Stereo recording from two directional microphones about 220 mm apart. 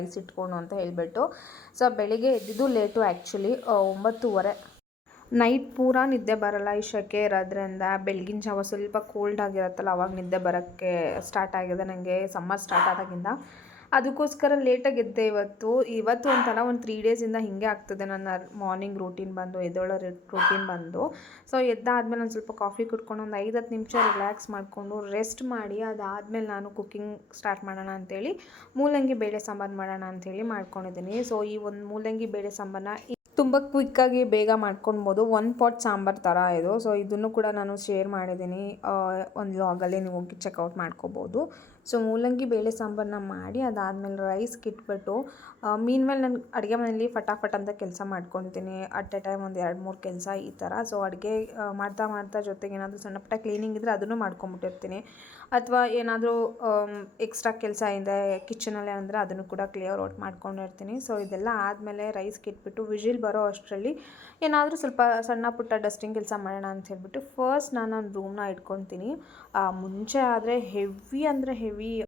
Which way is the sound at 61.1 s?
10° left (ahead or behind).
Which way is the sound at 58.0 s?
10° left (ahead or behind).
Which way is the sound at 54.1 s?
5° left (ahead or behind).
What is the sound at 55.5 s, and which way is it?
A woman's voice, 5° right (ahead or behind).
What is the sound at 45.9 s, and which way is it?
Speech, 10° left (ahead or behind).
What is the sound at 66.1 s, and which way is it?
A woman's voice, 5° left (ahead or behind).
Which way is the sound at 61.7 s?
Centre (ahead or behind).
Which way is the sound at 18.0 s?
5° left (ahead or behind).